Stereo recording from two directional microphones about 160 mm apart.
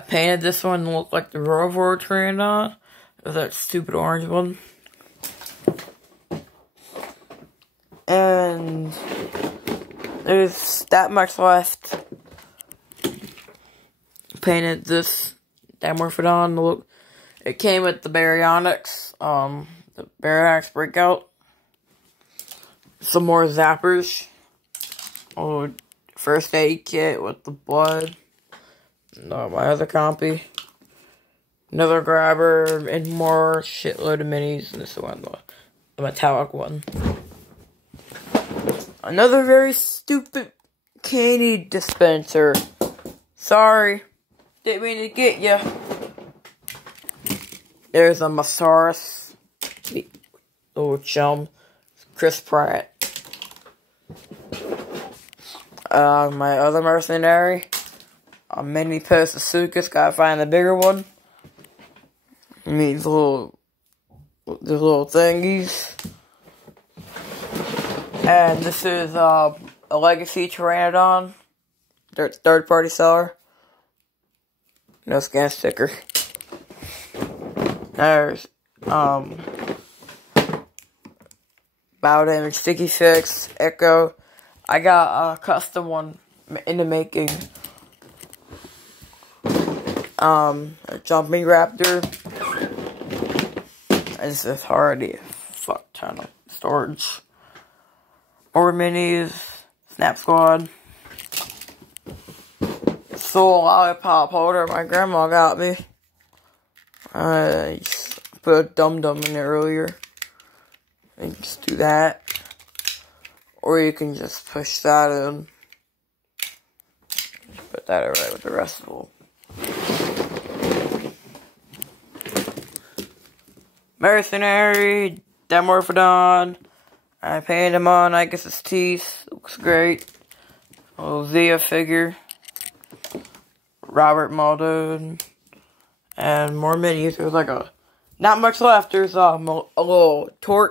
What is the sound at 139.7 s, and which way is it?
Speech, 30° left (ahead or behind).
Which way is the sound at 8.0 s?
20° left (ahead or behind).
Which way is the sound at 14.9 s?
10° left (ahead or behind).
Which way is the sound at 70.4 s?
10° left (ahead or behind).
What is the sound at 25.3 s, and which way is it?
Speech, 5° left (ahead or behind).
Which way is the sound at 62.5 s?
20° left (ahead or behind).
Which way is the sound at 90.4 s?
20° left (ahead or behind).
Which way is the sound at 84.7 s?
5° left (ahead or behind).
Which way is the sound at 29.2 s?
10° right (ahead or behind).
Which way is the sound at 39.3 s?
20° left (ahead or behind).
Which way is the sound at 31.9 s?
10° left (ahead or behind).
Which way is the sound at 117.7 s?
10° left (ahead or behind).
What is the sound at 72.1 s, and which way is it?
Speech, 20° left (ahead or behind).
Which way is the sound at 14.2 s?
5° right (ahead or behind).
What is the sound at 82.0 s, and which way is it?
Speech, 20° left (ahead or behind).